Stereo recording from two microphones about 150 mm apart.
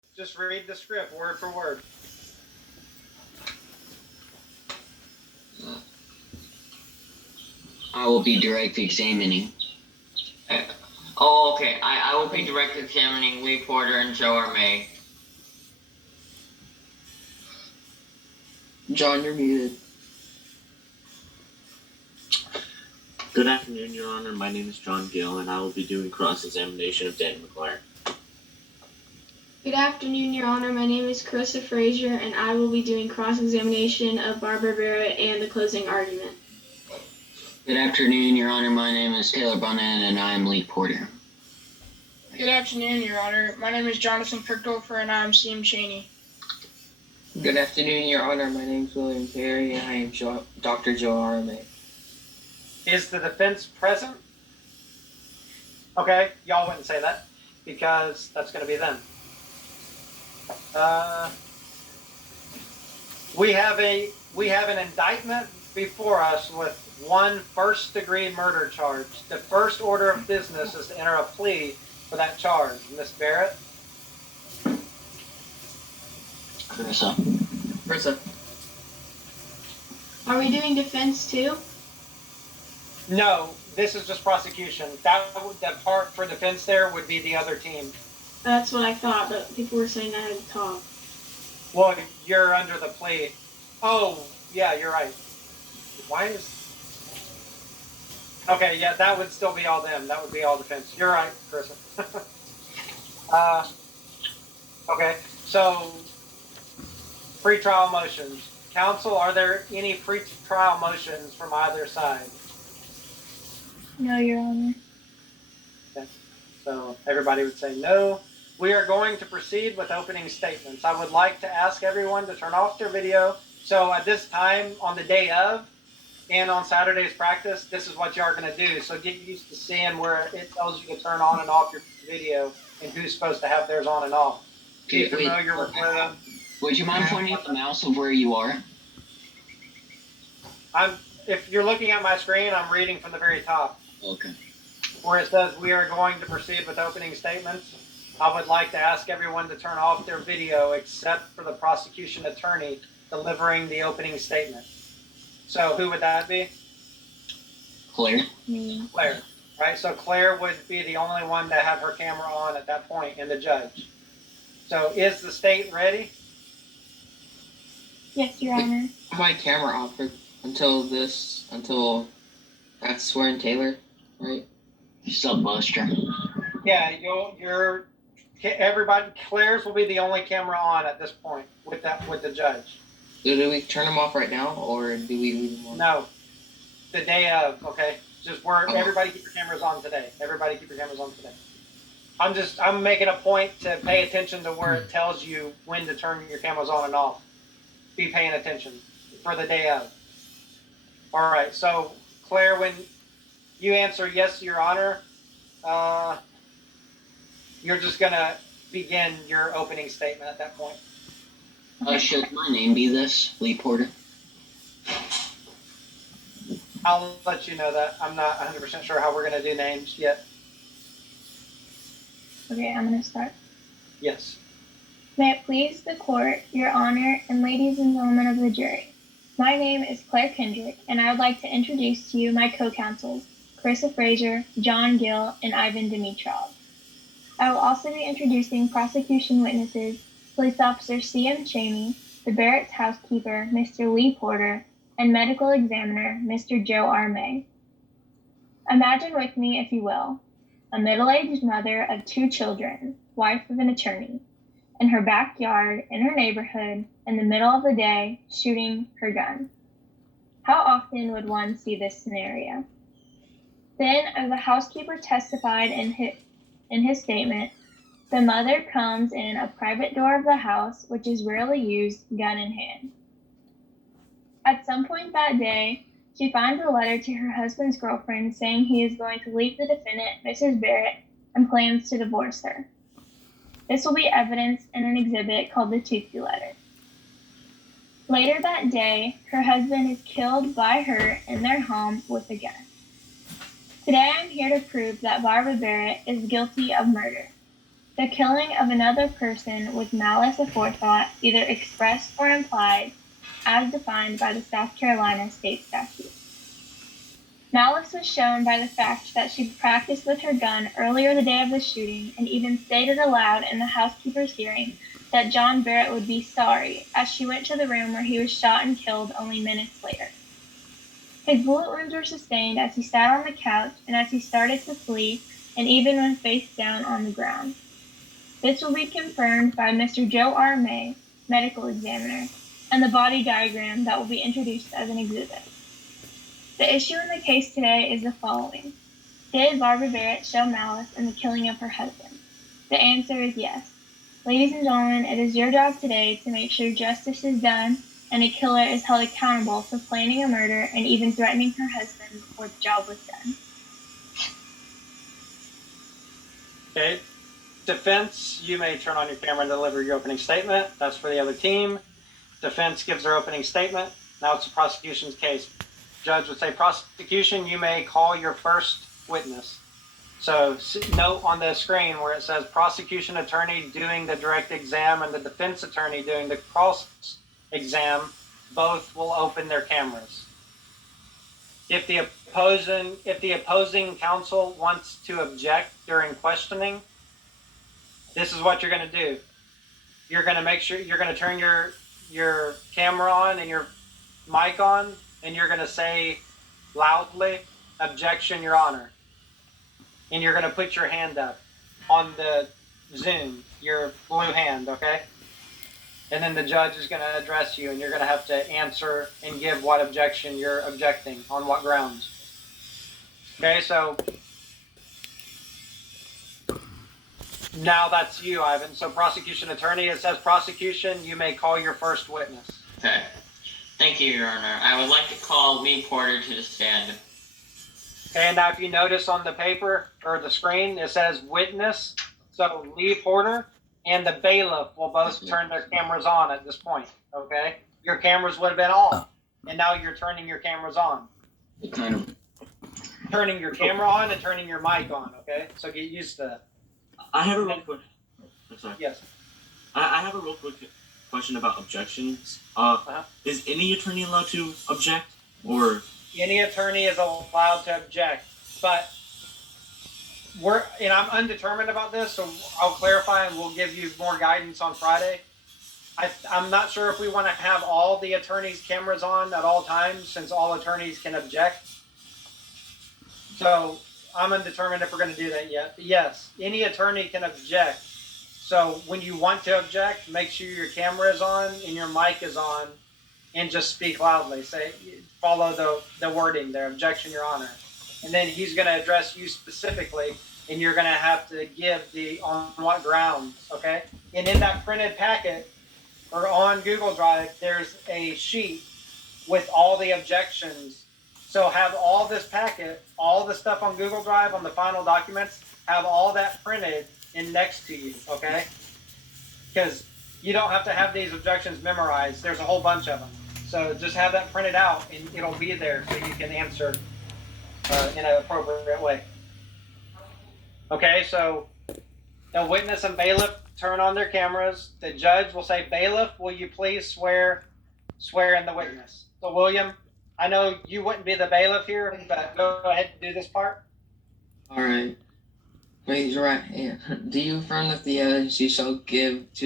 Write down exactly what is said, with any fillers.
Just read the script word for word. I will be directly examining. Uh, oh, okay. I, I will be directly examining Lee Porter and Joe Armay. John, you're muted. Good afternoon, Your Honor. My name is John Gill, and I will be doing cross-examination of Danny McGuire. Good afternoon, Your Honor. My name is Carissa Frazier, and I will be doing cross-examination of Barbara Barrett and the closing argument. Good afternoon, Your Honor. My name is Taylor Bonin, and I am Lee Porter. Good afternoon, Your Honor. My name is Jonathan Kirkhofer, and I am C M Cheney. Good afternoon, Your Honor. My name is William Perry, and I am jo- Doctor Joe Armay. Is the defense present? Okay, y'all wouldn't say that, because that's going to be them. Uh, we have a we have an indictment before us with one first-degree murder charge. The first order of business is to enter a plea for that charge. Miss Barrett? Carissa. Carissa. Are we doing defense too? No, this is just prosecution. That that part for defense there would be the other team. That's what I thought, but people were saying I had to talk. Well, you're under the plea. Oh, yeah, you're right. Why is... Okay, yeah, that would still be all them. That would be all defense. You're right, Carissa. uh, okay, so pre-trial motions. Counsel, are there any pre-trial motions from either side? No, Your Honor. Okay, so everybody would say no. We are going to proceed with opening statements. I would like to ask everyone to turn off their video. So at this time, on the day of, and on Saturday's practice, this is what you are going to do. So get used to seeing where it tells you to turn on and off your video and who's supposed to have theirs on and off. Be familiar with where them. Would you mind pointing at the mouse of where you are? I'm. If you're looking at my screen, I'm reading from the very top. Okay. Where it says we are going to proceed with opening statements. I would like to ask everyone to turn off their video except for the prosecution attorney delivering the opening statement. So who would that be? Claire. Mm. Claire. Right, so Claire would be the only one to have her camera on at that point, and the judge. So is the state ready? Yes, Your Honor. My camera off for, until this, until that's swearing Taylor, right? Sub Buster. Yeah, you'll, you're, everybody, Claire's will be the only camera on at this point with that, with the judge. Do, do we turn them off right now, or do we leave them on? No, the day of, okay? Just where oh. Everybody keep your cameras on today. Everybody keep your cameras on today. I'm just, I'm making a point to pay attention to where it tells you when to turn your cameras on and off. Be paying attention for the day of. All right, so Claire, when you answer yes, Your Honor, uh, you're just gonna begin your opening statement at that point. Uh, should my name be this, Lee Porter? I'll let you know that. I'm not one hundred percent sure how we're gonna do names yet. Okay, I'm gonna start. Yes. May it please the court, Your Honor, and ladies and gentlemen of the jury. My name is Claire Kendrick, and I would like to introduce to you my co-counsels, Carissa Frazier, John Gill, and Ivan Dimitrov. I will also be introducing prosecution witnesses, Police Officer C M Cheney, the Barrett's housekeeper, Mister Lee Porter, and medical examiner, Mister Joe Armay. Imagine with me, if you will, a middle-aged mother of two children, wife of an attorney, in her backyard, in her neighborhood, in the middle of the day, shooting her gun. How often would one see this scenario? Then, as the housekeeper testified in his, in his statement, the mother comes in a private door of the house, which is rarely used, gun in hand. At some point that day, she finds a letter to her husband's girlfriend saying he is going to leave the defendant, Missus Barrett, and plans to divorce her. This will be evidenced in an exhibit called the Tootsie Letter. Later that day, her husband is killed by her in their home with a gun. Today I'm here to prove that Barbara Barrett is guilty of murder, the killing of another person with malice aforethought, either expressed or implied, as defined by the South Carolina state statute. Malice was shown by the fact that she practiced with her gun earlier the day of the shooting and even stated aloud in the housekeeper's hearing that John Barrett would be sorry as she went to the room where he was shot and killed only minutes later. His bullet wounds were sustained as he sat on the couch and as he started to flee, and even when face down on the ground. This will be confirmed by Mister Joe R. May, medical examiner, and the body diagram that will be introduced as an exhibit. The issue in the case today is the following. Did Barbara Barrett show malice in the killing of her husband? The answer is yes. Ladies and gentlemen, it is your job today to make sure justice is done and a killer is held accountable for planning a murder and even threatening her husband before the job was done. Okay. Defense, you may turn on your camera and deliver your opening statement. That's for the other team. Defense gives their opening statement. Now it's the prosecution's case. Judge would say, prosecution, you may call your first witness. So note on the screen where it says prosecution attorney doing the direct exam and the defense attorney doing the cross exam, both will open their cameras. If the opposing, if the opposing counsel wants to object during questioning, this is what you're going to do. You're going to make sure you're going to turn your your camera on and your mic on, and you're going to say loudly, objection, Your Honor. And you're going to put your hand up on the Zoom, your blue hand, okay? And then the judge is going to address you, and you're going to have to answer and give what objection you're objecting, on what grounds. Okay, so now that's you, Ivan. So prosecution attorney, it says prosecution, you may call your first witness. Okay. Thank you, Your Honor. I would like to call Lee Porter to the stand. Okay, and now if you notice on the paper or the screen, it says witness. So Lee Porter and the bailiff will both turn their cameras on at this point, okay? Your cameras would have been off, and now you're turning your cameras on. Turning your camera on and turning your mic on, okay? So get used to that. I have a real quick. Sorry. Yes. I, I have a real quick question about objections. Uh, uh-huh. Is any attorney allowed to object, or any attorney is allowed to object? But we're, and I'm undetermined about this, so I'll clarify and we'll give you more guidance on Friday. I, I'm not sure if we want to have all the attorneys' cameras on at all times, since all attorneys can object. So I'm undetermined if we're going to do that yet. But yes, any attorney can object. So when you want to object, make sure your camera is on and your mic is on, and just speak loudly. Say, follow the, the wording there, objection, Your Honor. And then he's going to address you specifically, and you're going to have to give the on what grounds, okay? And in that printed packet, or on Google Drive, there's a sheet with all the objections. So have all this packet, all the stuff on Google Drive, on the final documents, have all that printed and next to you, okay? Because you don't have to have these objections memorized. There's a whole bunch of them. So just have that printed out, and it'll be there so you can answer uh, in an appropriate way. Okay, so the witness and bailiff turn on their cameras. The judge will say, bailiff, will you please swear, swear in the witness? So William, I know you wouldn't be the bailiff here, but go ahead and do this part. All right. Raise your right hand. Do you affirm that the evidence you shall give to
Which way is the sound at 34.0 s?
Centre (ahead or behind).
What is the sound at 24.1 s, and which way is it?
Speech, 15° left (ahead or behind).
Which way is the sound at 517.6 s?
25° left (ahead or behind).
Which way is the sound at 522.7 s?
35° left (ahead or behind).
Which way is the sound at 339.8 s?
Centre (ahead or behind).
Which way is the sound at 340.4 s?
20° left (ahead or behind).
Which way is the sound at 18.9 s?
10° left (ahead or behind).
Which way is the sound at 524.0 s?
10° left (ahead or behind).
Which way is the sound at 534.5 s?
10° left (ahead or behind).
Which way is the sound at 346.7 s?
Centre (ahead or behind).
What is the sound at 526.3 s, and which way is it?
Speech, 10° left (ahead or behind).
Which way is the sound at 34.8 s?
10° left (ahead or behind).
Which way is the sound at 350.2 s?
20° left (ahead or behind).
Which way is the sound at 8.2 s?
Centre (ahead or behind).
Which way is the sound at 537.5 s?
5° left (ahead or behind).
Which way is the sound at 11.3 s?
10° left (ahead or behind).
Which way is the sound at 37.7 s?
10° left (ahead or behind).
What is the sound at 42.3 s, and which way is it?
A woman's voice, 5° left (ahead or behind).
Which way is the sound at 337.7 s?
5° left (ahead or behind).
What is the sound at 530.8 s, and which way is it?
Speech, 10° left (ahead or behind).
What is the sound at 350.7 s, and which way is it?
Speech, 5° left (ahead or behind).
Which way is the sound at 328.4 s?
10° left (ahead or behind).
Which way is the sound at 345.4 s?
20° left (ahead or behind).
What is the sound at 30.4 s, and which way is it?
A woman's voice, 10° left (ahead or behind).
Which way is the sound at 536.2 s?
10° left (ahead or behind).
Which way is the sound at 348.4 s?
5° left (ahead or behind).